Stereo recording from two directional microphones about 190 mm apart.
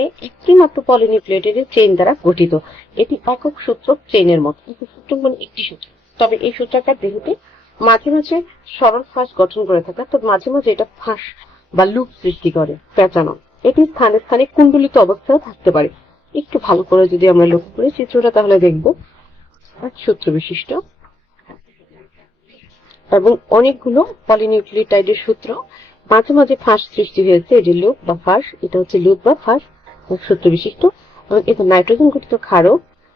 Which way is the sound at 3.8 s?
25° left (ahead or behind).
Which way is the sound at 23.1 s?
15° left (ahead or behind).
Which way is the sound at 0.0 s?
25° left (ahead or behind).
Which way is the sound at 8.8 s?
25° left (ahead or behind).